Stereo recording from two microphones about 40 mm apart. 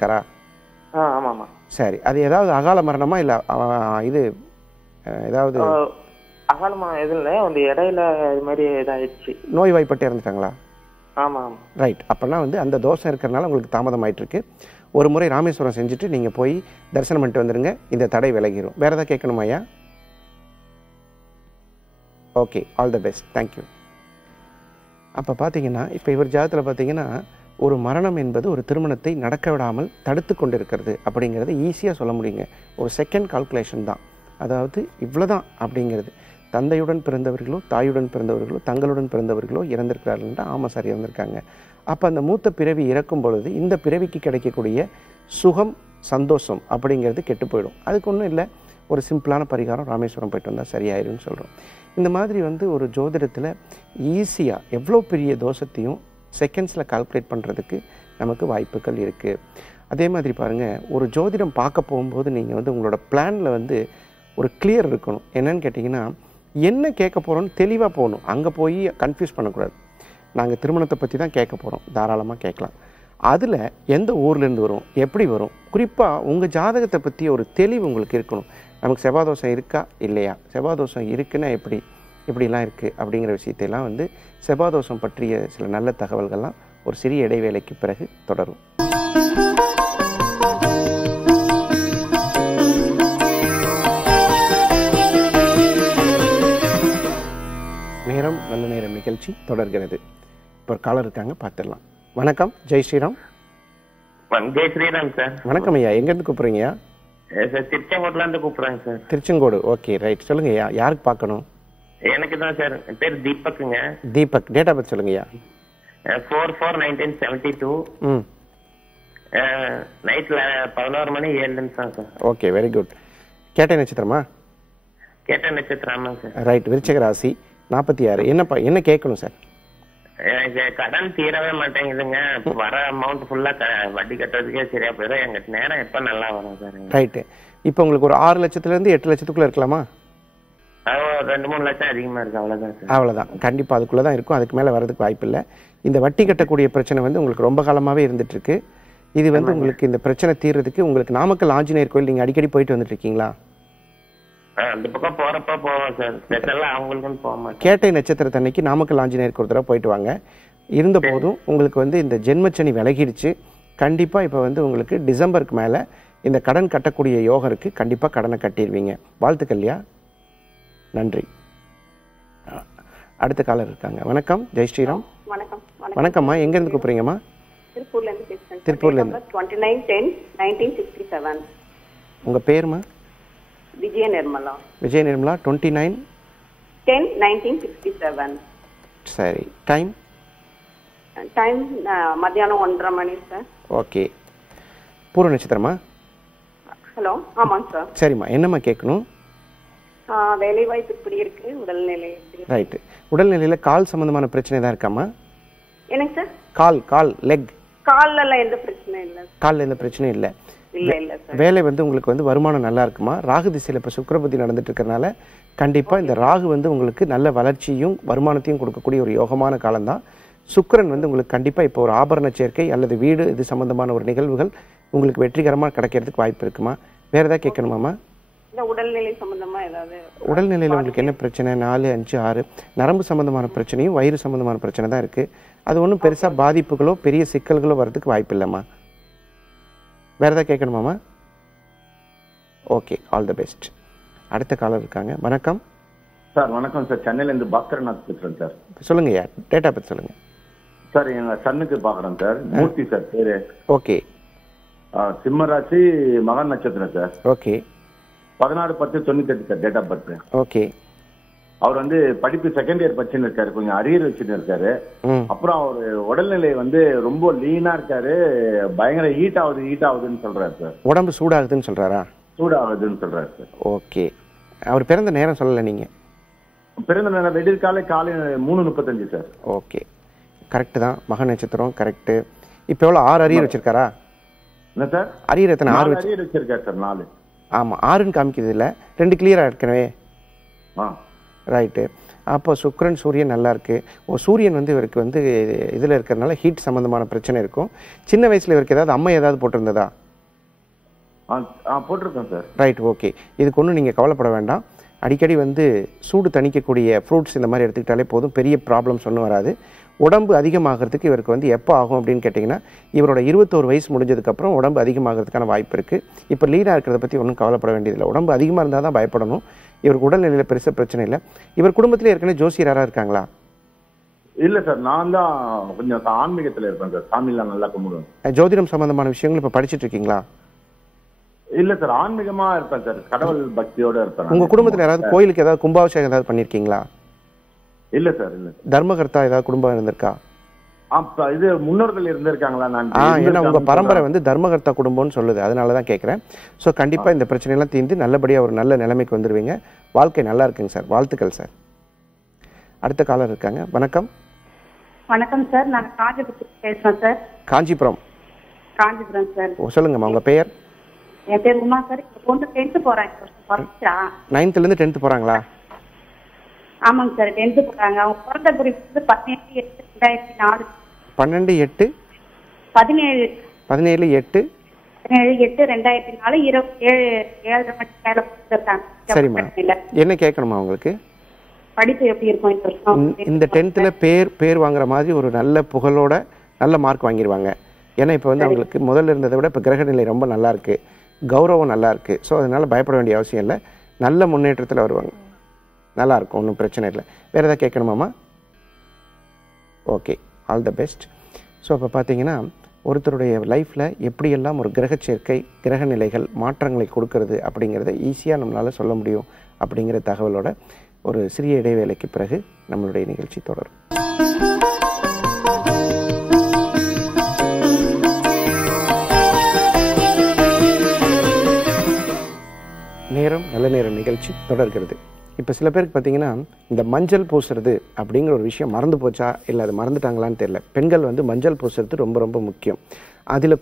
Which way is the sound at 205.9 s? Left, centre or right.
Right.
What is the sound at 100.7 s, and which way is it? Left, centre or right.
A man's voice, right.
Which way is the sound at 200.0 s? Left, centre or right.
Right.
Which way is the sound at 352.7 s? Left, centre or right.
Right.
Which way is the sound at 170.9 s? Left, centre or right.
Right.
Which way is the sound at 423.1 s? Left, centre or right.
Right.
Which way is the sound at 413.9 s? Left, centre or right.
Right.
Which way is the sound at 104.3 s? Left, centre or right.
Right.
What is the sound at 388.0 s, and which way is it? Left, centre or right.
Speech, right.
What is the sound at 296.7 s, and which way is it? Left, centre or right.
Speech, right.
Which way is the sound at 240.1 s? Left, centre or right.
Right.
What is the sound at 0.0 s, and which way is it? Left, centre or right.
Speech, right.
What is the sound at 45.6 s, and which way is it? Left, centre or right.
Speech, right.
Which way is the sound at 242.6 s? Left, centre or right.
Right.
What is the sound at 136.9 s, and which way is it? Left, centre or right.
A man's voice, right.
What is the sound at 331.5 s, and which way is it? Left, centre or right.
A man's voice, right.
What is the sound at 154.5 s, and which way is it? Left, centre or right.
A man's voice, right.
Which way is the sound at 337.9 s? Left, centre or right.
Right.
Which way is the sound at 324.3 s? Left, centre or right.
Right.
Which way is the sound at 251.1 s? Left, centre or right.
Right.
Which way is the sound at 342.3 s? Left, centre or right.
Right.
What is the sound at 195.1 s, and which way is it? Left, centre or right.
A woman's voice, right.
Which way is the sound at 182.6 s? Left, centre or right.
Right.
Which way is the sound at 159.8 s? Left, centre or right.
Right.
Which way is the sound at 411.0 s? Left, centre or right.
Right.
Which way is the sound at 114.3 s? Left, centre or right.
Right.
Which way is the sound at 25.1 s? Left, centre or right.
Right.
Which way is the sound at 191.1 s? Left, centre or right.
Right.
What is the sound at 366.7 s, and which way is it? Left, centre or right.
A woman's voice, right.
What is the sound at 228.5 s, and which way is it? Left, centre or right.
A man's voice, right.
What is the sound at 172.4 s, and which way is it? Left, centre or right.
A man's voice, right.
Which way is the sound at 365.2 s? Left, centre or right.
Right.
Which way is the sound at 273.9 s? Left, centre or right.
Right.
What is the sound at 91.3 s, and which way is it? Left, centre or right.
Sitar, right.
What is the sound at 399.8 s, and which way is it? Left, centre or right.
Speech, right.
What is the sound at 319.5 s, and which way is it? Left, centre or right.
Speech, right.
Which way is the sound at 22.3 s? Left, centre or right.
Right.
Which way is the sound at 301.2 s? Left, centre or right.
Right.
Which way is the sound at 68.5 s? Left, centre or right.
Right.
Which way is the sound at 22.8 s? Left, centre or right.
Right.